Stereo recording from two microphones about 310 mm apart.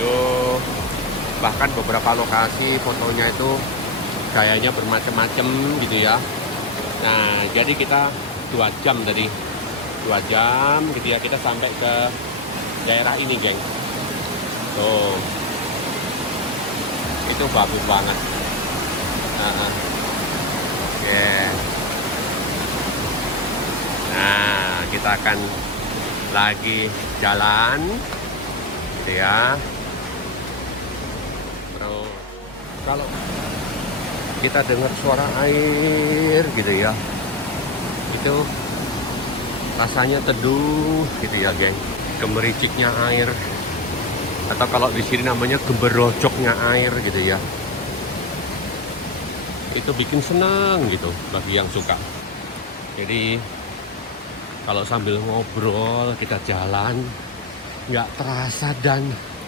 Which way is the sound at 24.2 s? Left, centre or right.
Centre.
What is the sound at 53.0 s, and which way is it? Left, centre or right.
Speech, left.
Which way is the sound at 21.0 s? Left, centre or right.
Centre.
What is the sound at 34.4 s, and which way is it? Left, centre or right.
Speech, centre.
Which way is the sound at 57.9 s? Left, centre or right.
Centre.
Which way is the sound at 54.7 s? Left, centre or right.
Centre.